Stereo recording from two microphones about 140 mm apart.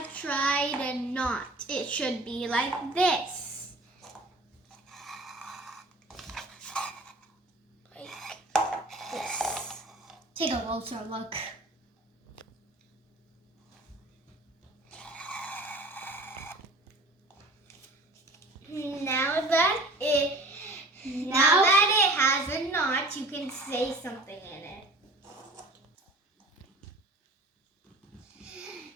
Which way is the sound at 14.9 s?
10° left (ahead or behind).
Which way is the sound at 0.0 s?
10° left (ahead or behind).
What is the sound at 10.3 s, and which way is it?
A woman's voice, 45° right (ahead or behind).